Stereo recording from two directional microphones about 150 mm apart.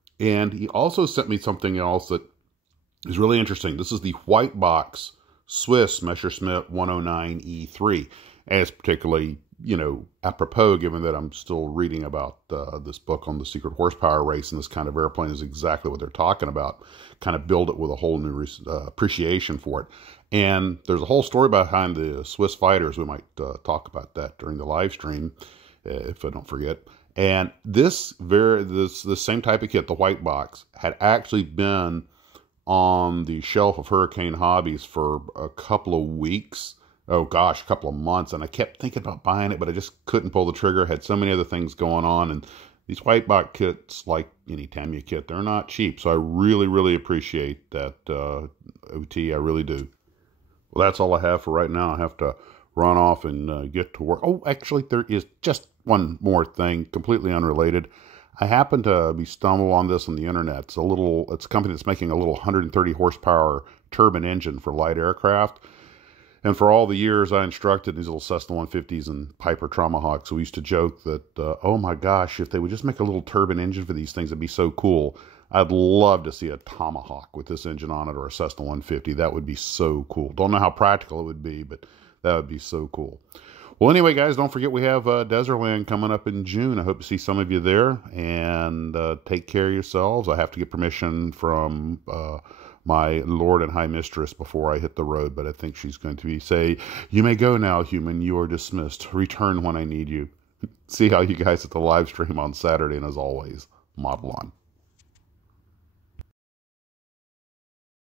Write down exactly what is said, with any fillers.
And he also sent me something else that is really interesting. This is the White Box Swiss Messerschmitt one oh nine E three. And it's particularly, you know, apropos, given that I'm still reading about uh, this book on the secret horsepower race, and this kind of airplane is exactly what they're talking about. Kind of build it with a whole new uh, appreciation for it. And there's a whole story behind the Swiss fighters. We might uh, talk about that during the live stream, uh, if I don't forget. And this very this this same type of kit, the White Box, had actually been on the shelf of Hurricane Hobbies for a couple of weeks. Oh gosh, a couple of months, and I kept thinking about buying it, but I just couldn't pull the trigger. I had so many other things going on, and these White Box kits, like any Tamiya kit, they're not cheap. So I really, really appreciate that, uh, O T. I really do. Well, that's all I have for right now. I have to run off and uh, get to work. Oh, actually, there is just one more thing, completely unrelated. I happened to be stumbled on this on the internet. It's a little, it's a company that's making a little one hundred thirty horsepower turbine engine for light aircraft. And for all the years I instructed these little Cessna one fifties and Piper Tomahawks, we used to joke that, uh, oh my gosh, if they would just make a little turbine engine for these things, it'd be so cool. I'd love to see a Tomahawk with this engine on it, or a Cessna one fifty. That would be so cool. Don't know how practical it would be, but that would be so cool. Well, anyway, guys, don't forget we have uh, Desertland coming up in June. I hope to see some of you there, and uh, take care of yourselves. I have to get permission from uh, my Lord and High Mistress before I hit the road, but I think she's going to be say, "You may go now, human. You are dismissed. Return when I need you." See how you guys at the live stream on Saturday, and as always, model on.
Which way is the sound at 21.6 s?
40° right (ahead or behind).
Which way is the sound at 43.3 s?
45° right (ahead or behind).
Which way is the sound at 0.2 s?
45° right (ahead or behind).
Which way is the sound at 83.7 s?
45° right (ahead or behind).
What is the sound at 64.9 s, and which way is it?
Speech, 45° right (ahead or behind).